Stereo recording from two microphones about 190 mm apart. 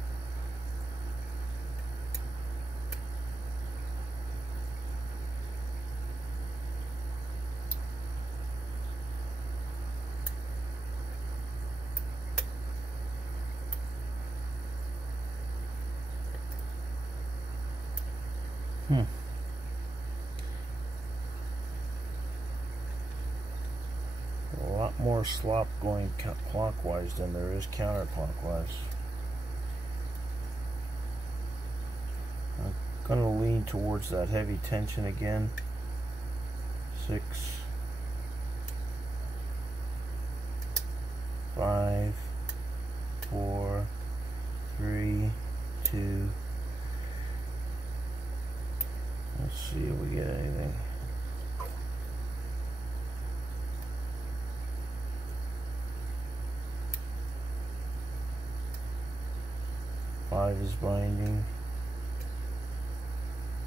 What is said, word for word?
Hmm. A lot more slop going clockwise than there is counterclockwise. I'm going to lean towards that heavy tension again. Six, five, four, three, two. Let's see if we get anything. Five is binding.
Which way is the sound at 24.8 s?
25° right (ahead or behind).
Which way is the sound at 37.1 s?
25° right (ahead or behind).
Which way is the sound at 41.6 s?
20° right (ahead or behind).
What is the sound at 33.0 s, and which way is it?
Speech, 20° right (ahead or behind).